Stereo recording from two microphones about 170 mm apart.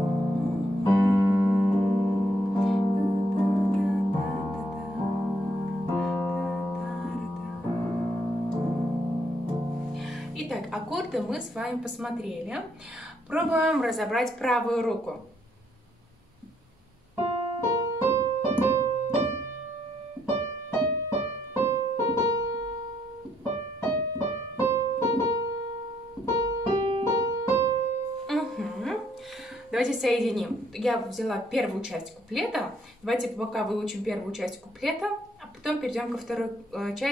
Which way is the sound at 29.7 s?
5° right (ahead or behind).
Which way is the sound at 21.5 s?
15° right (ahead or behind).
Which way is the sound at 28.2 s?
Centre (ahead or behind).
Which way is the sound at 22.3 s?
20° right (ahead or behind).